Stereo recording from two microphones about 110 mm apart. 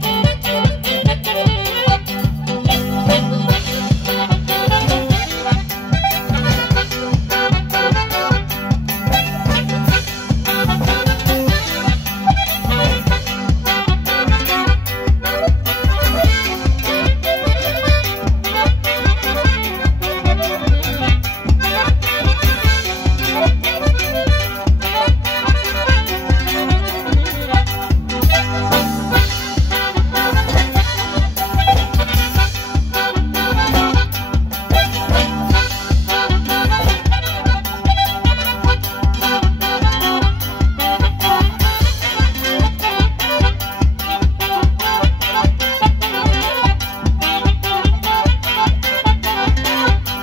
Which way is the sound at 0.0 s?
55° left (ahead or behind).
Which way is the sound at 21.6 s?
30° left (ahead or behind).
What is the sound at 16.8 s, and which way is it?
Music, 35° left (ahead or behind).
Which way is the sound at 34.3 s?
30° left (ahead or behind).